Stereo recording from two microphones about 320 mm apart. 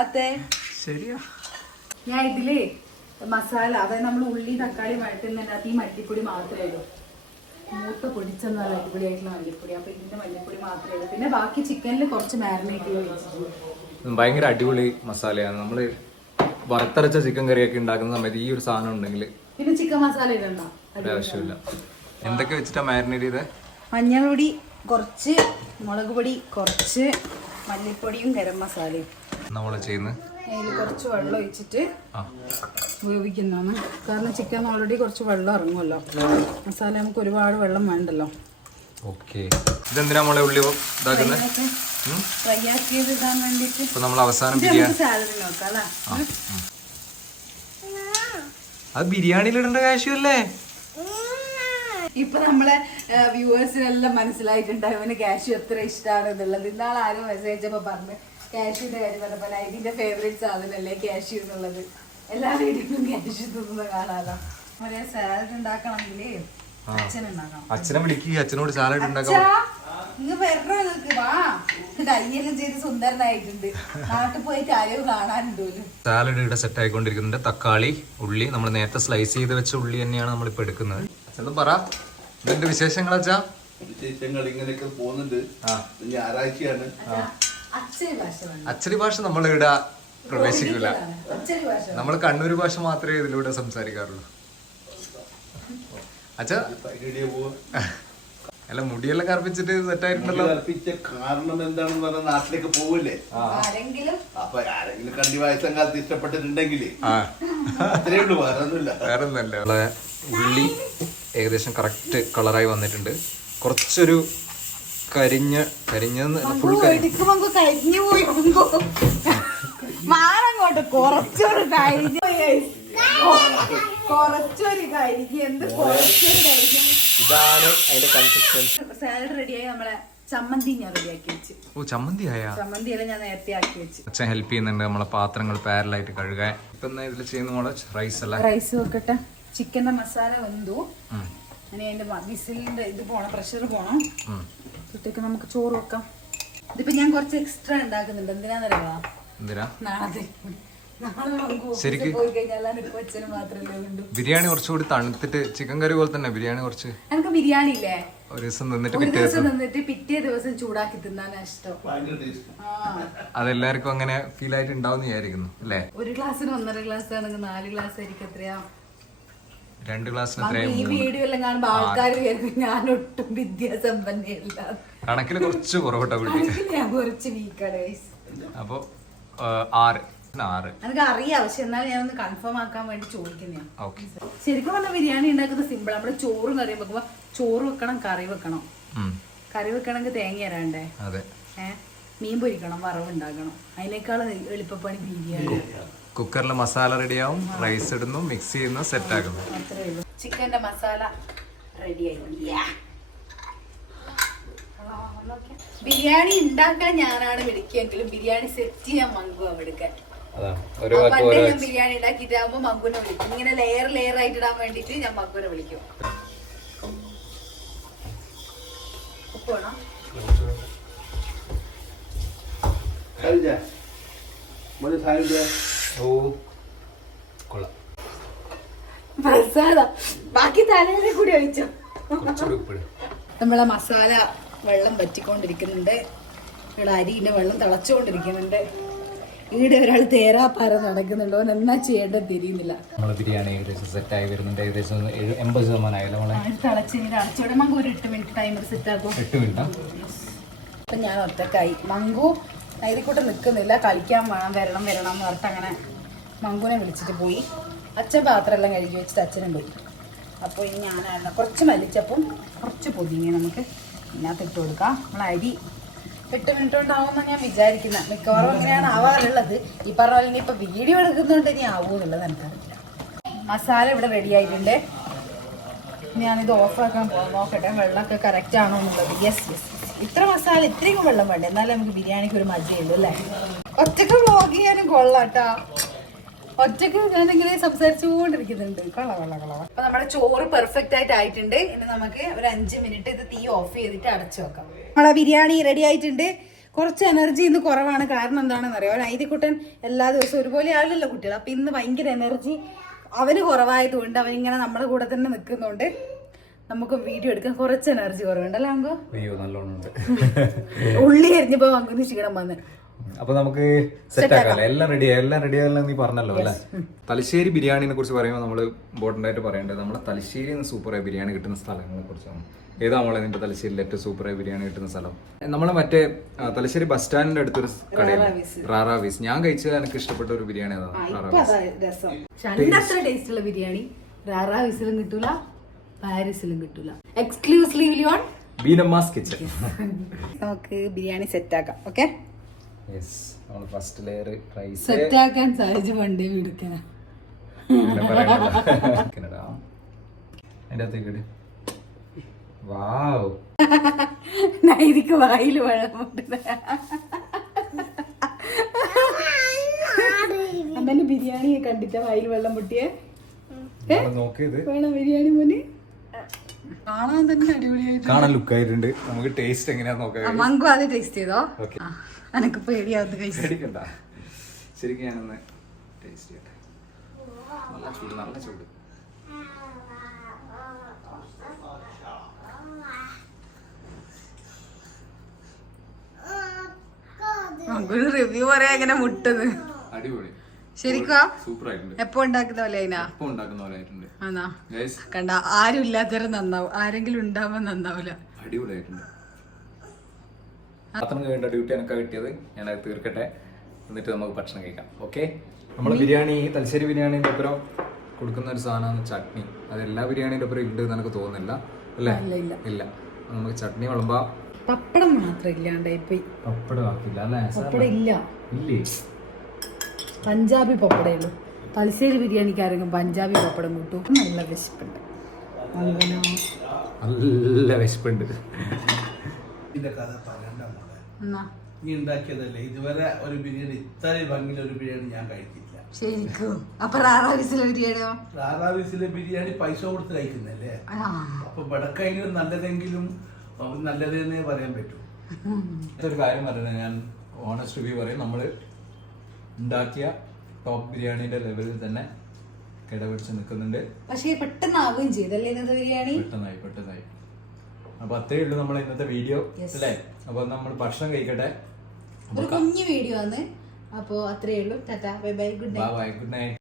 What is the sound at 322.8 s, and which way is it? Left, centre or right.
A woman's voice, centre.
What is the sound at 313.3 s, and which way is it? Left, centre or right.
A man's voice, centre.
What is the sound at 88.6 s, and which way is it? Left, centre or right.
Speech, centre.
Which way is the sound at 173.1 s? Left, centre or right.
Centre.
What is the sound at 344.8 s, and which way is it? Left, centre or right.
A woman's voice, centre.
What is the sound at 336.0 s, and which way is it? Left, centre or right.
Speech, centre.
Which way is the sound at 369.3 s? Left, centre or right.
Centre.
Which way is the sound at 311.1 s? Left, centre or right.
Centre.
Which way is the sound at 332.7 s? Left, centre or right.
Centre.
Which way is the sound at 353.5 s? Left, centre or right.
Left.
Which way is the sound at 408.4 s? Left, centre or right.
Centre.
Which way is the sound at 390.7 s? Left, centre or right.
Centre.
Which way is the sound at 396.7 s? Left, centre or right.
Centre.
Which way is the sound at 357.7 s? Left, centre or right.
Centre.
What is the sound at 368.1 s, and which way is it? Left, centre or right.
Speech, centre.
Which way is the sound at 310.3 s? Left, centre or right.
Centre.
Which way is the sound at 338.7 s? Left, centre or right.
Centre.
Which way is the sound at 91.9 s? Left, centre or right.
Centre.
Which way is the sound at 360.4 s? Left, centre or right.
Centre.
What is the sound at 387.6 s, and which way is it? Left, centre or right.
A woman's voice, centre.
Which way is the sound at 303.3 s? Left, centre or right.
Centre.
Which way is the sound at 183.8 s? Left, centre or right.
Centre.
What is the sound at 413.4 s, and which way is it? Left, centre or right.
Speech, centre.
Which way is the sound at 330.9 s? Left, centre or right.
Right.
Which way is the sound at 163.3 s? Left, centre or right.
Centre.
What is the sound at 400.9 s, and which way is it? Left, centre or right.
Speech, centre.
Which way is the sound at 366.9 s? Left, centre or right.
Centre.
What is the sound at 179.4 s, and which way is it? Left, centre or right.
A man's voice, centre.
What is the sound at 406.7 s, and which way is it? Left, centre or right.
Speech, centre.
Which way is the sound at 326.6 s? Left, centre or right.
Centre.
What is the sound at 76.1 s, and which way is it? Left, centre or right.
Speech, centre.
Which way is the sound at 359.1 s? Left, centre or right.
Centre.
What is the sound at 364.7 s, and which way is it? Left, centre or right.
A woman's voice, centre.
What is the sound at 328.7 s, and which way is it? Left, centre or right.
Speech, centre.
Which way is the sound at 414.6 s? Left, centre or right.
Right.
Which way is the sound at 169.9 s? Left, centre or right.
Centre.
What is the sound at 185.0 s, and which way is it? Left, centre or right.
A man's voice, centre.